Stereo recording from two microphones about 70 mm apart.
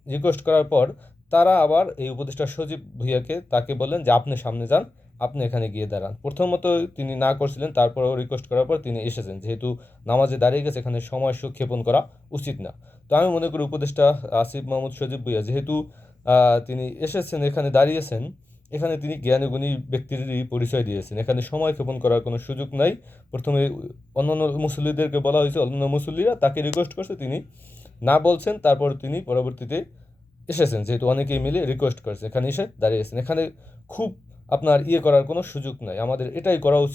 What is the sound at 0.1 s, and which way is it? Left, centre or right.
Speech, left.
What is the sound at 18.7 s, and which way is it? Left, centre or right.
A man's voice, left.